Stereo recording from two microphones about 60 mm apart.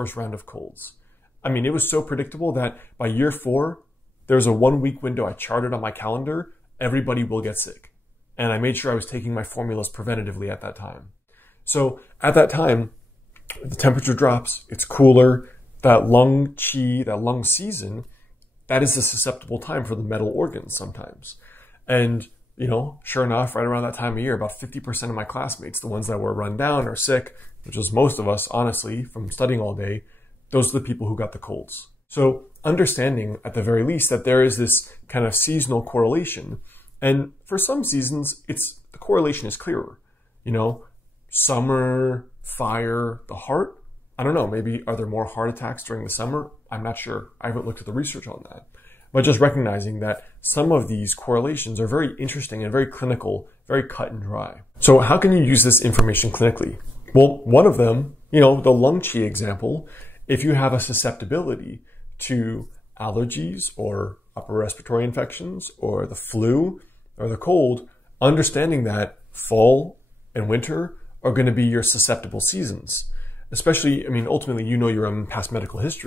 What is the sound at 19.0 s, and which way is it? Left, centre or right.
Speech, left.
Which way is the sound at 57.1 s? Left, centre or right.
Left.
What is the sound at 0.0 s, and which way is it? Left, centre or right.
Speech, left.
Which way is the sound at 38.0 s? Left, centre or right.
Left.